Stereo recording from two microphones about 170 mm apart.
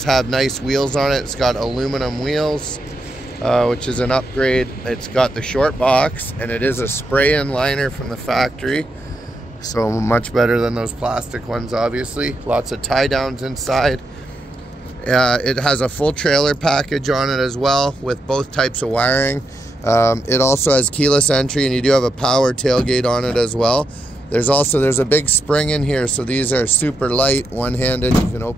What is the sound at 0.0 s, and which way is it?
Speech, centre (ahead or behind).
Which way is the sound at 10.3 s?
5° right (ahead or behind).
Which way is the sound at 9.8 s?
15° left (ahead or behind).